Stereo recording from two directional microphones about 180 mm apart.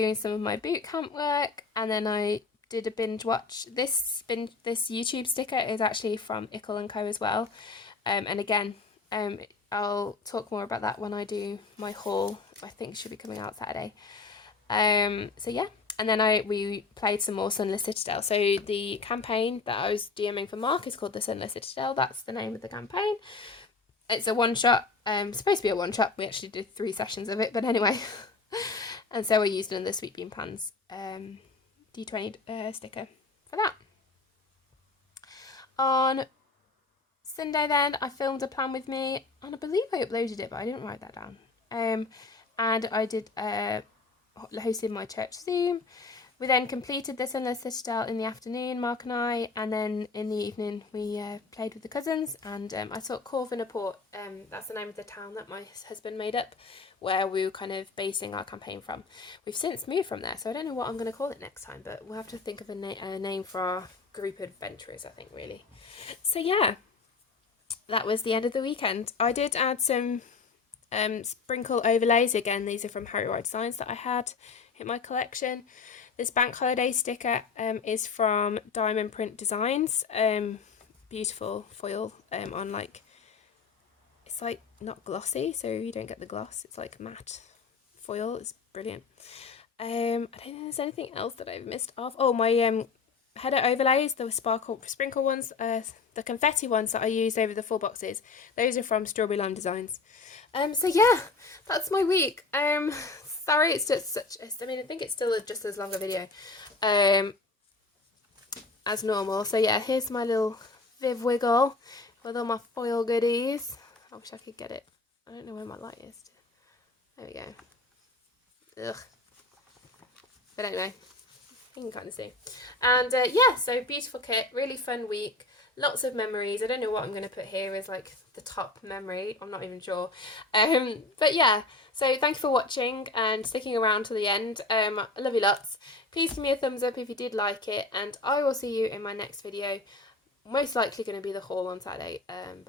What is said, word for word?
doing some of my boot camp work, and then I did a binge watch. This binge, this YouTube sticker is actually from Ickle and Co as well, um, and again, um, I'll talk more about that when I do my haul. I think it should be coming out Saturday. Um, so yeah, and then I we played some more Sunless Citadel. So the campaign that I was DMing for Mark is called the Sunless Citadel. That's the name of the campaign. It's a one shot. Um, supposed to be a one shot. We actually did three sessions of it, but anyway. And so I used another Sweet Bean Pans um, D twenty uh, sticker for that. On Sunday then, I filmed a plan with me, and I believe I uploaded it, but I didn't write that down. Um, and I did uh, hosted my church Zoom. We then completed the Sunless Citadel in the afternoon, Mark and I, and then in the evening we uh, played with the cousins, and um, I taught Corvinaport, um, that's the name of the town that my husband made up, where we were kind of basing our campaign from. We've since moved from there, so I don't know what I'm going to call it next time, but we'll have to think of a, na a name for our group of adventurers, I think, really. So yeah, that was the end of the weekend. I did add some um, sprinkle overlays. Again, these are from Harry Ride Signs that I had in my collection. This bank holiday sticker um, is from Diamond Print Designs. Um, beautiful foil um, on like, it's like not glossy, so you don't get the gloss. It's like matte foil. It's brilliant. Um, I don't think there's anything else that I've missed off. Oh, my um, header overlays, the sparkle sprinkle ones, uh, the confetti ones that I used over the full boxes. Those are from Strawberry Lime Designs. Um, so yeah, that's my week. Um, sorry, it's just such. I mean, I think it's still just as long a video, um, as normal. So yeah, here's my little Viv Wiggle with all my foil goodies. I wish I could get it. I don't know where my light is. There we go. Ugh. But anyway, you can kind of see. And uh, yeah, so beautiful kit, really fun week. Lots of memories. I don't know what I'm going to put here as like the top memory. I'm not even sure. Um, but yeah, so thank you for watching and sticking around to the end. Um, I love you lots. Please give me a thumbs up if you did like it, and I will see you in my next video. Most likely going to be the haul on Saturday. Um, but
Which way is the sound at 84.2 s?
40° left (ahead or behind).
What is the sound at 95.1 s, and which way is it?
A woman's voice, 50° left (ahead or behind).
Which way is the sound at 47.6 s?
20° left (ahead or behind).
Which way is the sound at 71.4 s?
40° left (ahead or behind).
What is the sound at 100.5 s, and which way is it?
A woman's voice, 25° left (ahead or behind).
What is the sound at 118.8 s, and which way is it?
Speech, 15° left (ahead or behind).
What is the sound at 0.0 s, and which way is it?
Speech, 20° left (ahead or behind).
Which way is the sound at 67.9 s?
30° left (ahead or behind).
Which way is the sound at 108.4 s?
20° left (ahead or behind).